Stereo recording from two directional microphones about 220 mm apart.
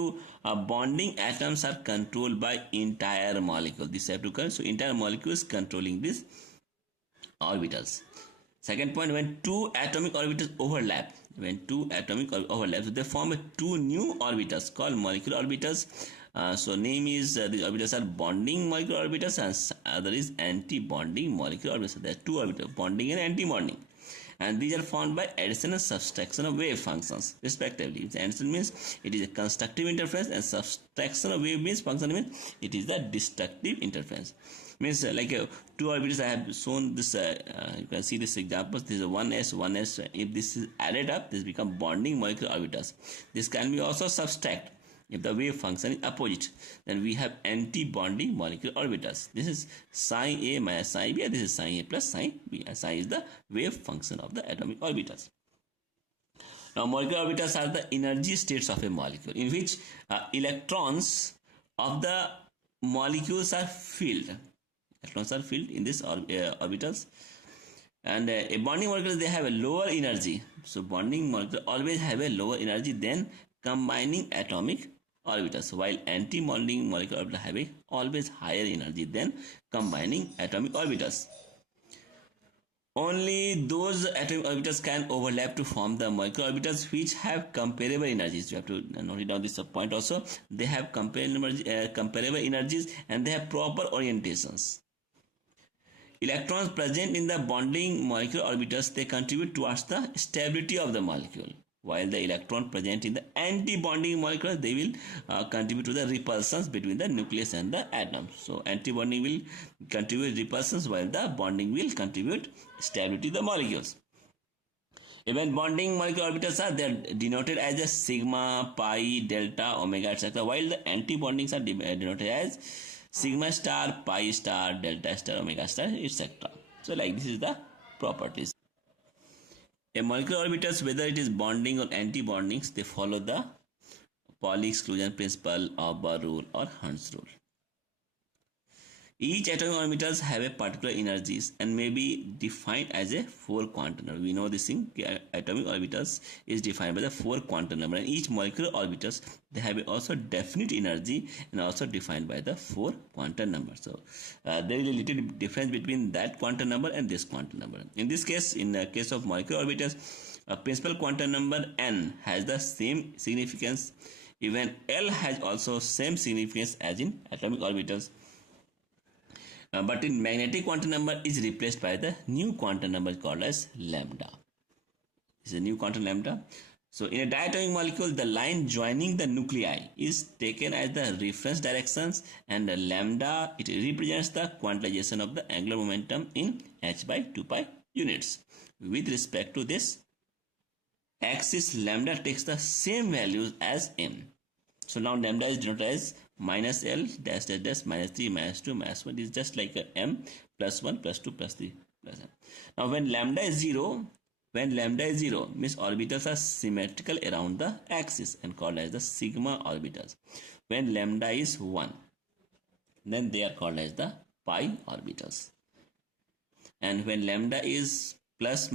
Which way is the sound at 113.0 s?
30° right (ahead or behind).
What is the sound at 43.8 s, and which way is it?
Speech, 45° right (ahead or behind).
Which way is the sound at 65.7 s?
45° right (ahead or behind).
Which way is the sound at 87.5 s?
45° right (ahead or behind).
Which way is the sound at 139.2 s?
45° right (ahead or behind).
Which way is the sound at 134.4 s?
50° right (ahead or behind).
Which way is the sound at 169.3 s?
45° right (ahead or behind).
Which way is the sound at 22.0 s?
50° right (ahead or behind).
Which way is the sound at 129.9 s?
50° right (ahead or behind).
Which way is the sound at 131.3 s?
50° right (ahead or behind).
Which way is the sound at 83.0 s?
40° right (ahead or behind).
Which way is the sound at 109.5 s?
45° right (ahead or behind).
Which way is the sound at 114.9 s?
20° right (ahead or behind).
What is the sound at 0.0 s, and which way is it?
Speech, 45° right (ahead or behind).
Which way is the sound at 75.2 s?
45° right (ahead or behind).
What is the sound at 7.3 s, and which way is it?
Speech, 45° right (ahead or behind).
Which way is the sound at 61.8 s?
50° right (ahead or behind).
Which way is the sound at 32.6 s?
30° right (ahead or behind).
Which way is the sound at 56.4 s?
30° right (ahead or behind).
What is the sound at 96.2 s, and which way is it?
Speech, 45° right (ahead or behind).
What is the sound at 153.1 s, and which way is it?
A man's voice, 45° right (ahead or behind).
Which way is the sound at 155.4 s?
45° right (ahead or behind).